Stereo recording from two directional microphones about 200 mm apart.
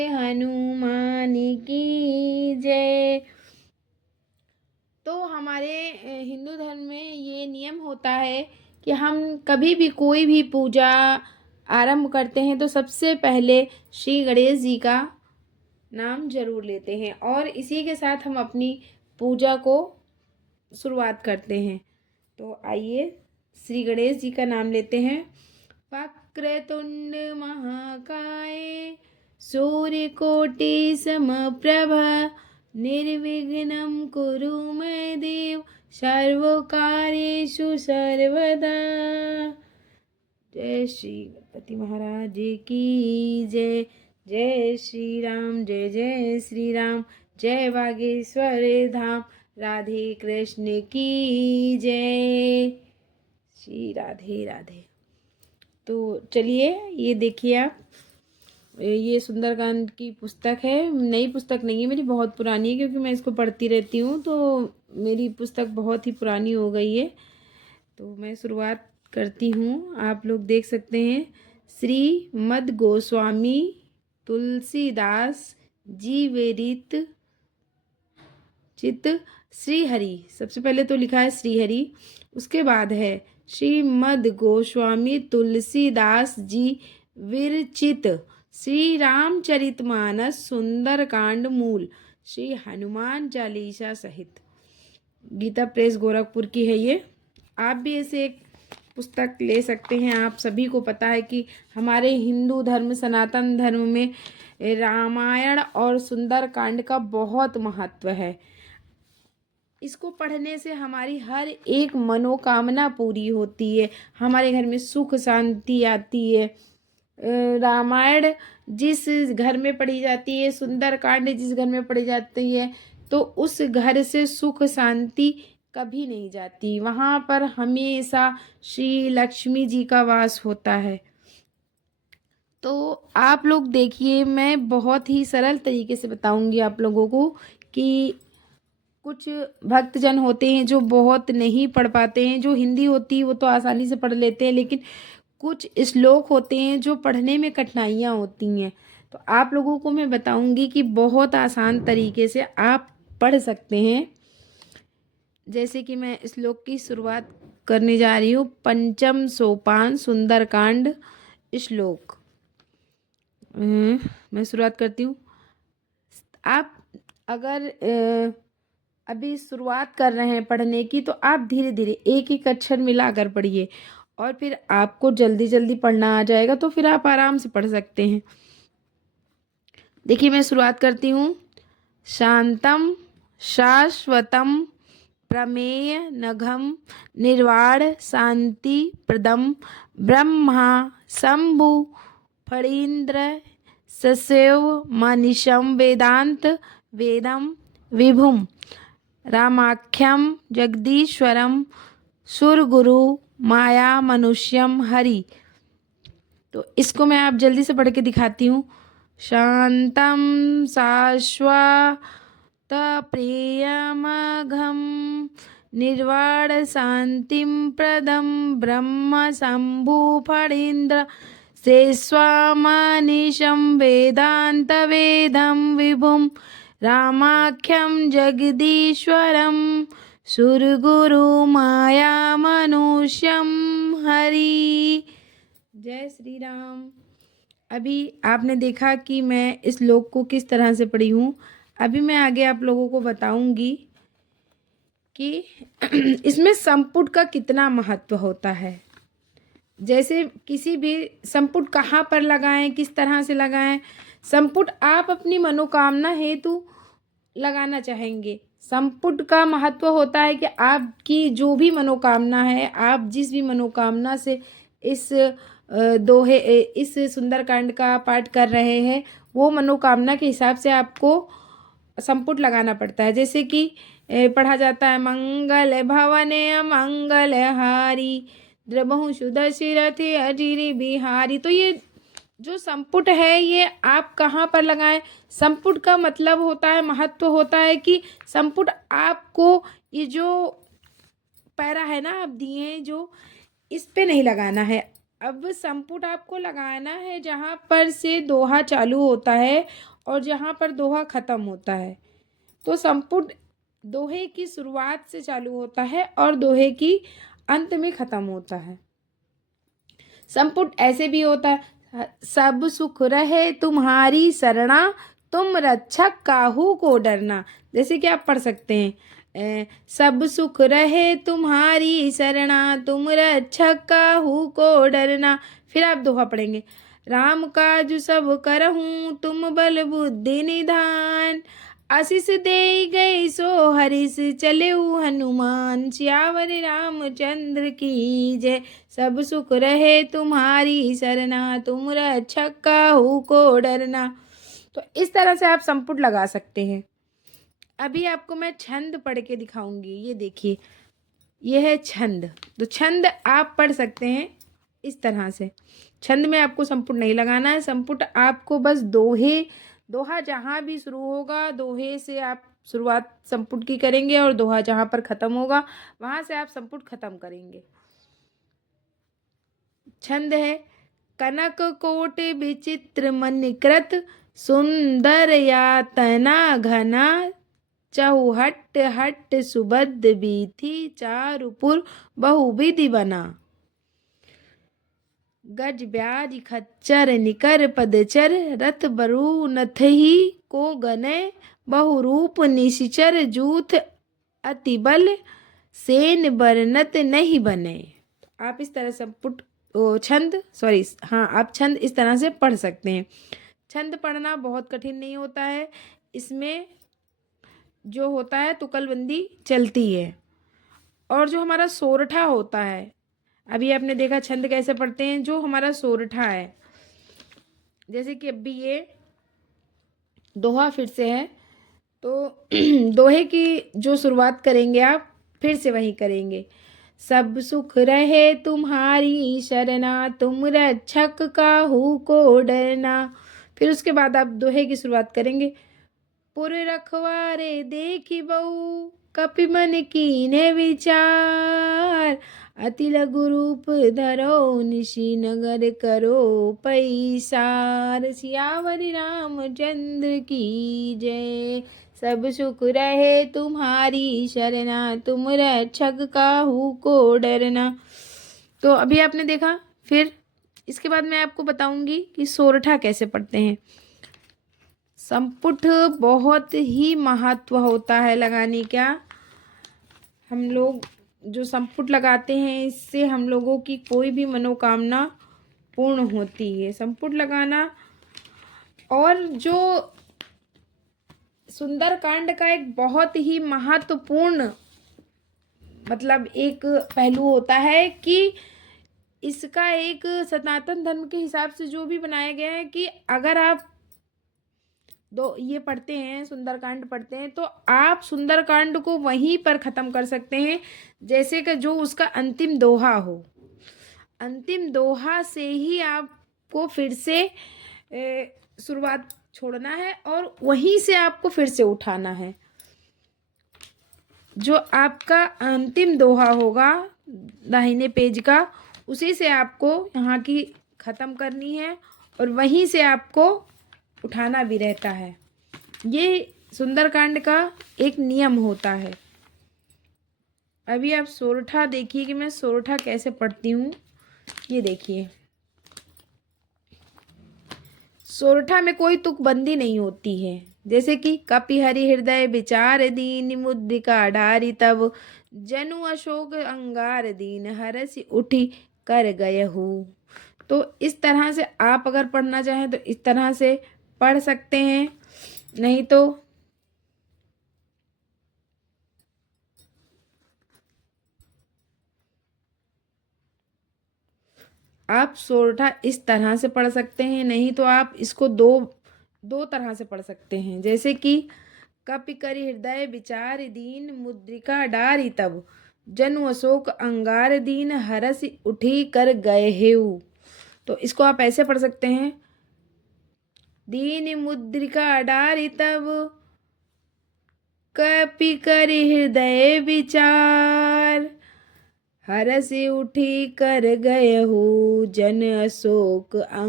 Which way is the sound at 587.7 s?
35° right (ahead or behind).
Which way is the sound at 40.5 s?
40° right (ahead or behind).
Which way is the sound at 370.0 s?
35° right (ahead or behind).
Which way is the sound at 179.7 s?
40° right (ahead or behind).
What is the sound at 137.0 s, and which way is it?
A woman's voice, 40° right (ahead or behind).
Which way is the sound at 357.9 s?
30° right (ahead or behind).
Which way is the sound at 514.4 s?
50° right (ahead or behind).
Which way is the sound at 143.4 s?
25° right (ahead or behind).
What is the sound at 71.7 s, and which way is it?
A woman's voice, 40° right (ahead or behind).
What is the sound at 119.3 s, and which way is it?
A woman's voice, 35° right (ahead or behind).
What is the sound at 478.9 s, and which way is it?
A woman's voice, 35° right (ahead or behind).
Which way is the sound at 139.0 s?
15° right (ahead or behind).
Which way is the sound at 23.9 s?
40° right (ahead or behind).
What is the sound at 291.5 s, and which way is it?
Speech, 35° right (ahead or behind).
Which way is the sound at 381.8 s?
40° right (ahead or behind).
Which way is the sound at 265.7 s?
35° right (ahead or behind).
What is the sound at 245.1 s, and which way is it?
Speech, 40° right (ahead or behind).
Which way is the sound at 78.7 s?
40° right (ahead or behind).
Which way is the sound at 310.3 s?
30° right (ahead or behind).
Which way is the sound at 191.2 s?
45° right (ahead or behind).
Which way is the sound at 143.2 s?
40° right (ahead or behind).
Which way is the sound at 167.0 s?
25° right (ahead or behind).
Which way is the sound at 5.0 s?
40° right (ahead or behind).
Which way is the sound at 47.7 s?
40° right (ahead or behind).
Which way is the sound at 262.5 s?
30° right (ahead or behind).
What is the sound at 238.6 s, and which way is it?
Speech, 45° right (ahead or behind).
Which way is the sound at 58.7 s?
30° right (ahead or behind).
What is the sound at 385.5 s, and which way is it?
A woman's voice, 35° right (ahead or behind).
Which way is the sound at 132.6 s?
50° right (ahead or behind).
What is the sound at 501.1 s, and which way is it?
A woman's voice, 50° right (ahead or behind).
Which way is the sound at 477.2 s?
40° right (ahead or behind).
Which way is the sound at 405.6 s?
35° right (ahead or behind).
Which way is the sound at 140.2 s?
35° right (ahead or behind).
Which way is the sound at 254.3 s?
35° right (ahead or behind).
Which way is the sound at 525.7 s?
30° right (ahead or behind).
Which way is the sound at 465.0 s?
45° right (ahead or behind).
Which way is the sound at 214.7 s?
45° right (ahead or behind).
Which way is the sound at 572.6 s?
40° right (ahead or behind).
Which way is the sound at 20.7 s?
35° right (ahead or behind).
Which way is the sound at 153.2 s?
25° right (ahead or behind).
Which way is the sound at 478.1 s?
30° right (ahead or behind).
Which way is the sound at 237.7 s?
45° right (ahead or behind).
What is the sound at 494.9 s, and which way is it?
A woman's voice, 35° right (ahead or behind).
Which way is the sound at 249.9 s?
40° right (ahead or behind).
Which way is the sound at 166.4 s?
45° right (ahead or behind).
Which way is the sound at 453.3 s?
25° right (ahead or behind).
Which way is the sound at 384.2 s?
40° right (ahead or behind).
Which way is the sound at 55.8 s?
35° right (ahead or behind).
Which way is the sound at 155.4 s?
45° right (ahead or behind).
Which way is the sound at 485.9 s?
55° right (ahead or behind).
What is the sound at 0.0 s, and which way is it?
Female singing, 35° right (ahead or behind).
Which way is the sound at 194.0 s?
50° right (ahead or behind).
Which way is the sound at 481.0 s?
25° right (ahead or behind).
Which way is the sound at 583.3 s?
40° right (ahead or behind).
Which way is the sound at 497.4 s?
35° right (ahead or behind).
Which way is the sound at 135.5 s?
25° right (ahead or behind).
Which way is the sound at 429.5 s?
20° right (ahead or behind).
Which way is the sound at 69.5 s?
35° right (ahead or behind).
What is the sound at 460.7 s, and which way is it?
A woman's voice, 45° right (ahead or behind).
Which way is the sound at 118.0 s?
30° right (ahead or behind).